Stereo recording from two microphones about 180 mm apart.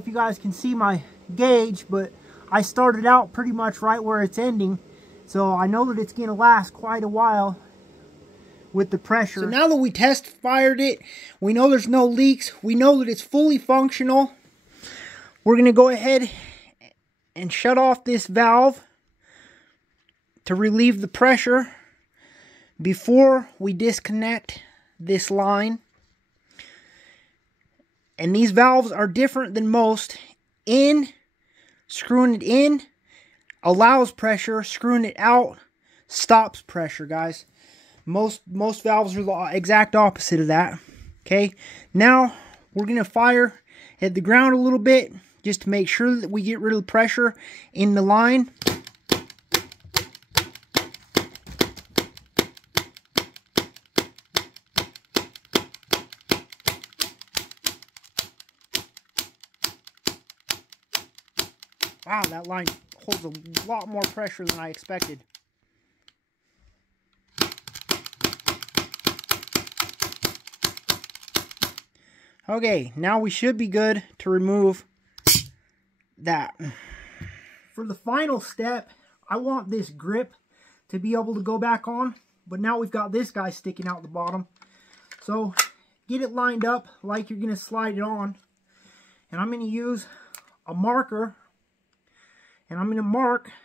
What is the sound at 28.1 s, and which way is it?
Speech, 5° left (ahead or behind).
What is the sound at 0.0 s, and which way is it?
Speech, 5° right (ahead or behind).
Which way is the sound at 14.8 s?
10° left (ahead or behind).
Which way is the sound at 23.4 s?
20° left (ahead or behind).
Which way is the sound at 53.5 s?
Centre (ahead or behind).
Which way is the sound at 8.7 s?
Centre (ahead or behind).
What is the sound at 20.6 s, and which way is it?
Speech, 10° left (ahead or behind).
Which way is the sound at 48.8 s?
25° left (ahead or behind).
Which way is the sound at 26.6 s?
15° left (ahead or behind).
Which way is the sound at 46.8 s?
5° left (ahead or behind).